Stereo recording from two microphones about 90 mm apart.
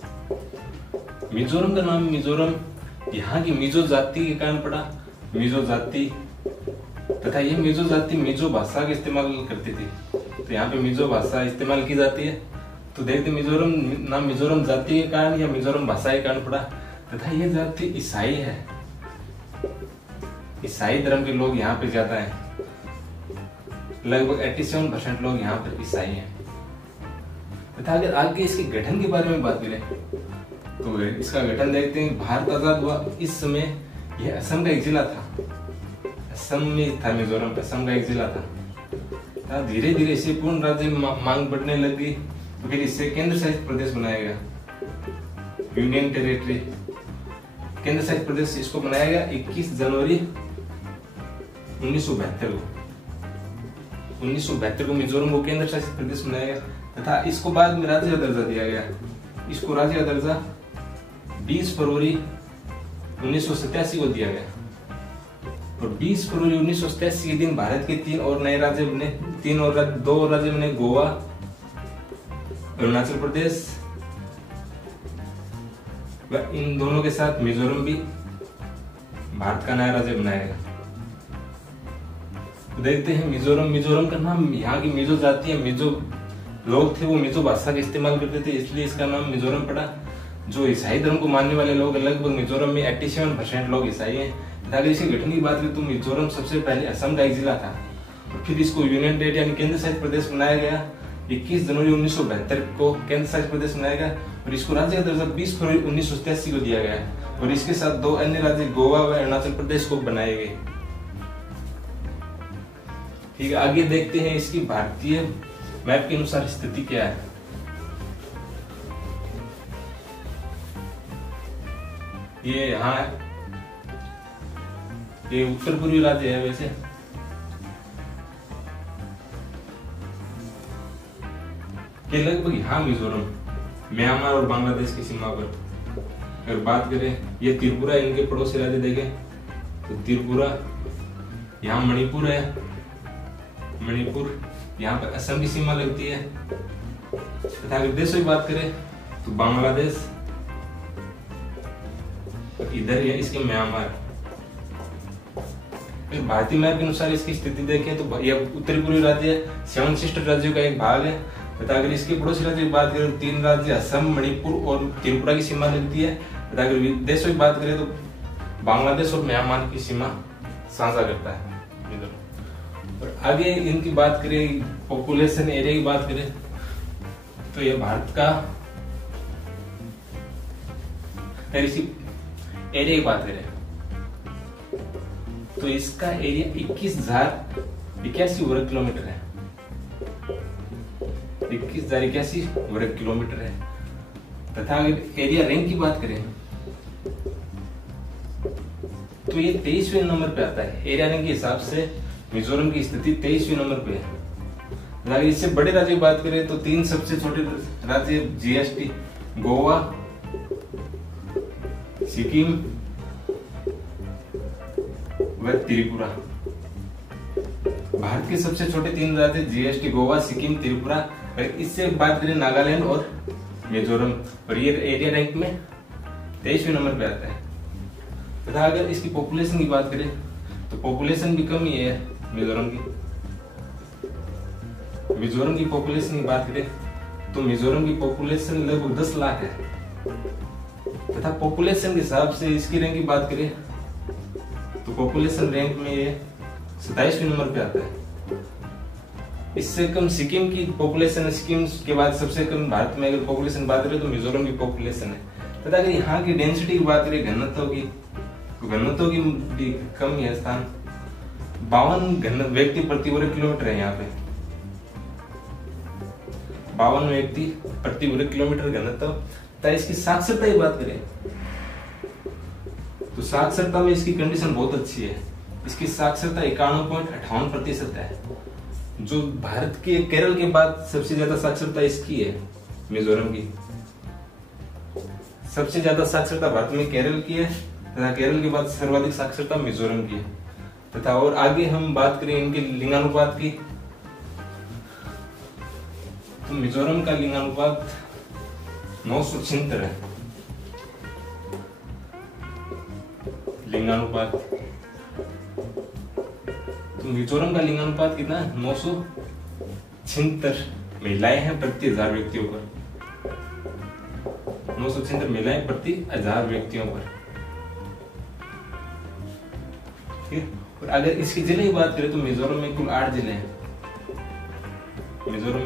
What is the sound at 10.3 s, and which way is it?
A man's voice, 5° right (ahead or behind).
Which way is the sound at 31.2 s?
10° right (ahead or behind).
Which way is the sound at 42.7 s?
10° right (ahead or behind).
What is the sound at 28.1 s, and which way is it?
Speech, 20° right (ahead or behind).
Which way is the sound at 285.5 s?
Centre (ahead or behind).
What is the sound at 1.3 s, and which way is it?
A man's voice, 5° right (ahead or behind).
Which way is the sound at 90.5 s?
10° right (ahead or behind).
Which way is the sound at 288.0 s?
5° right (ahead or behind).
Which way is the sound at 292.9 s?
10° right (ahead or behind).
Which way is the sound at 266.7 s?
Centre (ahead or behind).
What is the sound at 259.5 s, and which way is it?
Speech, centre (ahead or behind).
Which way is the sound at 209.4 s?
15° right (ahead or behind).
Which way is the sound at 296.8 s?
Centre (ahead or behind).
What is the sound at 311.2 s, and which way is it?
Speech, centre (ahead or behind).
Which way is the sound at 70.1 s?
Centre (ahead or behind).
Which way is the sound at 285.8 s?
20° right (ahead or behind).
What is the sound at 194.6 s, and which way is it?
A man's voice, 10° right (ahead or behind).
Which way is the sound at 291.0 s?
15° right (ahead or behind).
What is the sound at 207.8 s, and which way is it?
A man's voice, 15° right (ahead or behind).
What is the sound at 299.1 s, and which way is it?
A man's voice, centre (ahead or behind).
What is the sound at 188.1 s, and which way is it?
Speech, 5° right (ahead or behind).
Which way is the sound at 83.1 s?
15° right (ahead or behind).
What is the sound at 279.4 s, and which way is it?
Speech, 25° right (ahead or behind).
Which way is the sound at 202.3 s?
15° right (ahead or behind).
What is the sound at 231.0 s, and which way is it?
Speech, 10° right (ahead or behind).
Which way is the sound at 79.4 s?
Centre (ahead or behind).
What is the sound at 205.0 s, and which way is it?
A man's voice, 5° right (ahead or behind).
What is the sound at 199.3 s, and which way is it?
Music, 10° right (ahead or behind).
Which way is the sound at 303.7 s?
5° right (ahead or behind).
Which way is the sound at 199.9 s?
10° right (ahead or behind).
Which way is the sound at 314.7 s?
5° right (ahead or behind).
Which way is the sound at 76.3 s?
Centre (ahead or behind).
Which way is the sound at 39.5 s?
5° right (ahead or behind).